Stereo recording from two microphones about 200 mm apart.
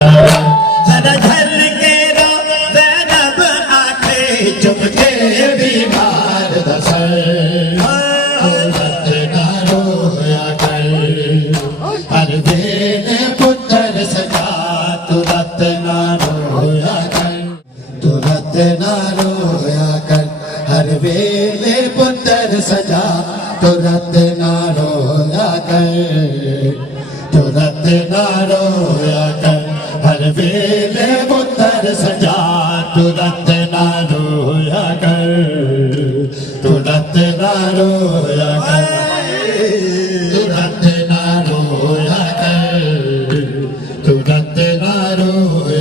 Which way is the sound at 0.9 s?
50° left (ahead or behind).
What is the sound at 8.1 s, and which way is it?
Music, 50° left (ahead or behind).